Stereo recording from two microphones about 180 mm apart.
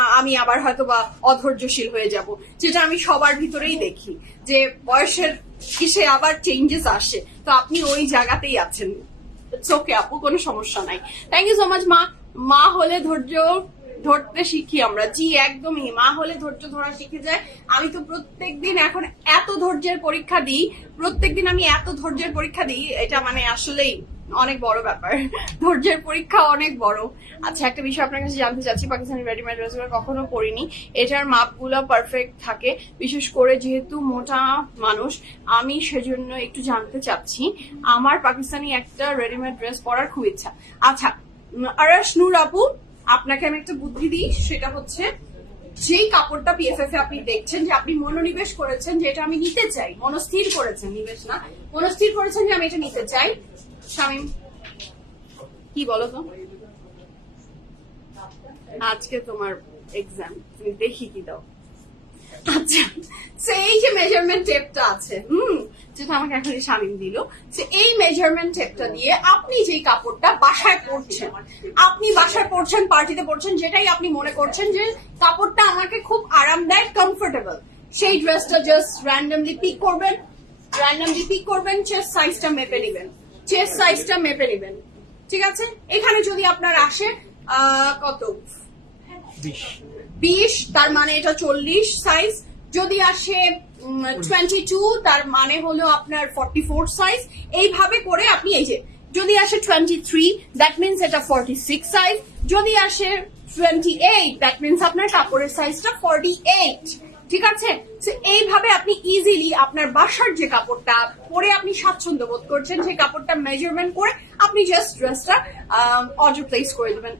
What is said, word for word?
আমি আবার হয়তো বা অধৈর্যশীল হয়ে যাব, যেটা আমি সবার ভিতরেই দেখি যে বয়সের কিসে আবার চেঞ্জেস আসে। তো আপনি ওই জায়গাতেই আছেন, ইটস ওকে আপু, কোনো সমস্যা নাই। থ্যাংক ইউ সো মাচ মা। মা হলে ধৈর্য ধরতে শিখি আমরা, জি একদমই, মা হলে ধৈর্য ধরা শিখে যায়। আমি তো প্রত্যেকদিন এখন এত ধৈর্যের পরীক্ষা দিই, প্রত্যেকদিন আমি এত ধৈর্যের পরীক্ষা দিই, এটা মানে আসলেই অনেক বড় ব্যাপার, ধৈর্যের পরীক্ষা অনেক বড়। আচ্ছা একটা বিষয় আপনার কাছে জানতে চাচ্ছি, পাকিস্তানি রেডিমেড ড্রেসগুলো কখনো পরিনি, এটার মাপগুলো পারফেক্ট থাকে, বিশেষ করে যেহেতু মোটা মানুষ আমি, সেজন্য একটু জানতে চাচ্ছি। আমার পাকিস্তানি একটা রেডিমেড ড্রেস পরার খুব ইচ্ছা। আচ্ছা আরাশ নূর আপু, আপনাকে আমি একটা বুদ্ধি দিই, সেটা হচ্ছে যেই কাপড়টা পিএফএফ এ আপনি দেখছেন, যে আপনি মনোনিবেশ করেছেন যে এটা আমি নিতে চাই, মনস্থির করেছেন, নিবেশ না মনস্থির করেছেন যে আমি এটা নিতে চাই। শামিম কি বলো তো, আজকে তোমার এক্সাম, তুমি দেখি কি দাও। আচ্ছা সেই যে মেজারমেন্ট টেপটা আছে, হম যেটা আমাকে এখন শামিম দিল, যে এই মেজারমেন্ট টেপটা দিয়ে আপনি যেই কাপড়টা বাসায় পরছেন, আপনি বাসায় পরছেন, পার্টিতে পরছেন, যেটাই আপনি মনে করছেন যে কাপড়টা আমাকে খুব আরামদায়ক, কমফোর্টেবল, সেই ড্রেসটা জাস্ট র্যান্ডমলি পিক করবেন, র্যান্ডমলি পিক করবেন, চেস্ট সাইজটা মেপে নেবেন, চেস্ট সাইজটা মেপে নেবেন, ঠিক আছে। এখানে যদি আপনার আসে আহ কত বিশ, তার মানে এটা চল্লিশ সাইজ। যদি আসে টোয়েন্টি টু, তার মানে হলো আপনার ফর্টি ফোর সাইজ। এইভাবে করে আপনি, এই যে যদি আসে টোয়েন্টি থ্রি, দ্যাট মিনস এটা ফর্টি সিক্স সাইজ। যদি আসে টোয়েন্টি এইট, দ্যাট মিনস আপনার কাপড়ের সাইজটা ফর্টি এইট, ঠিক আছে। এইভাবে আপনি ইজিলি আপনার বাসার যে কাপড়টা পরে আপনি স্বাচ্ছন্দ্য বোধ করছেন, সেই কাপড়টা মেজারমেন্ট করে আপনি জাস্ট ড্রেসটা অর্ডার প্লেস করে দেবেন।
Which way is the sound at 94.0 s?
15° left (ahead or behind).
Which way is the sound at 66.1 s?
10° left (ahead or behind).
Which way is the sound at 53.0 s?
15° left (ahead or behind).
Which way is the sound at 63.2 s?
15° left (ahead or behind).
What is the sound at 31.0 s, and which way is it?
A woman's voice, 5° left (ahead or behind).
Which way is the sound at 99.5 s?
55° left (ahead or behind).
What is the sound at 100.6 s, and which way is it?
A woman's voice, 10° left (ahead or behind).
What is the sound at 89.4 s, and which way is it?
Speech, centre (ahead or behind).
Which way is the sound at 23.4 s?
5° left (ahead or behind).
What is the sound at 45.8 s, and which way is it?
A woman's voice, 15° left (ahead or behind).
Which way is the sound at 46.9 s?
15° left (ahead or behind).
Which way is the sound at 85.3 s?
10° left (ahead or behind).